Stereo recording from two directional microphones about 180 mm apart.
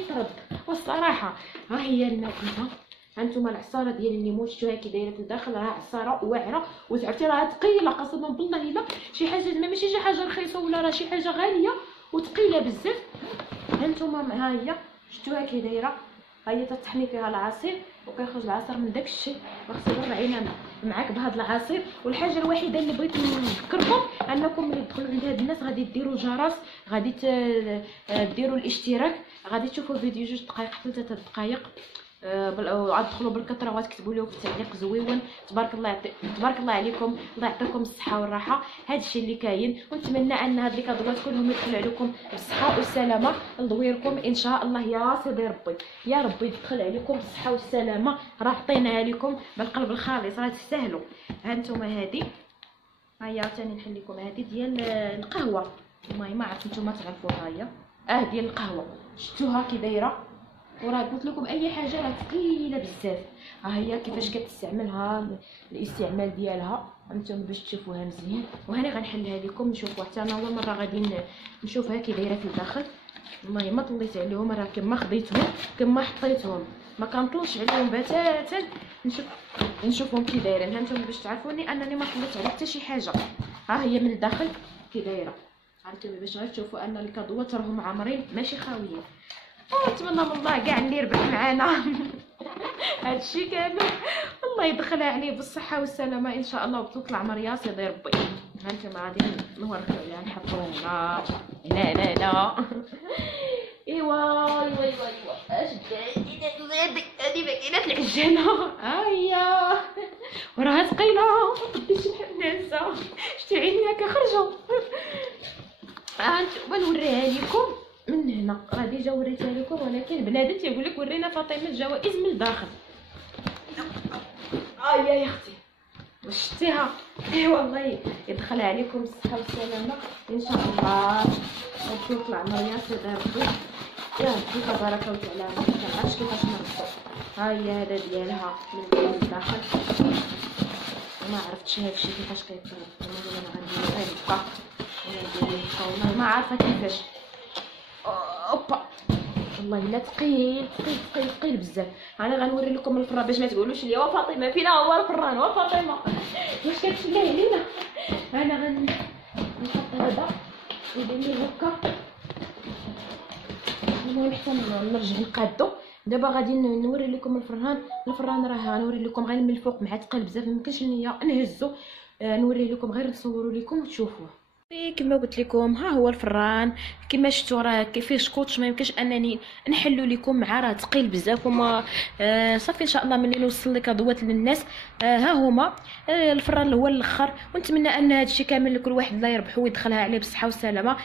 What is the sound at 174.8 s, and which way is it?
A woman's voice, centre (ahead or behind).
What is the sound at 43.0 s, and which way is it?
A woman's voice, 10° left (ahead or behind).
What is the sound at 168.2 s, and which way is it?
Speech, 25° right (ahead or behind).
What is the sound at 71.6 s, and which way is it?
Speech, centre (ahead or behind).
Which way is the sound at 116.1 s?
Centre (ahead or behind).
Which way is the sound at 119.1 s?
5° right (ahead or behind).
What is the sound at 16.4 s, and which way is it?
A woman's voice, 10° right (ahead or behind).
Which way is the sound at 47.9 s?
20° right (ahead or behind).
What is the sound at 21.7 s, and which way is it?
A woman's voice, 5° right (ahead or behind).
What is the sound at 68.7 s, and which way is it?
Speech, 5° right (ahead or behind).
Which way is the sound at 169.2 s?
10° right (ahead or behind).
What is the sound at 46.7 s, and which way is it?
A woman's voice, 5° right (ahead or behind).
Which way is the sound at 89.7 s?
Centre (ahead or behind).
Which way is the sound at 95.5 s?
Centre (ahead or behind).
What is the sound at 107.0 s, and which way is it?
A woman's voice, 5° right (ahead or behind).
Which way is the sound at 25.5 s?
10° right (ahead or behind).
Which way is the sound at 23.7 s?
5° right (ahead or behind).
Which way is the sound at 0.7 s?
5° right (ahead or behind).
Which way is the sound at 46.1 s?
20° right (ahead or behind).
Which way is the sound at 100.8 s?
Centre (ahead or behind).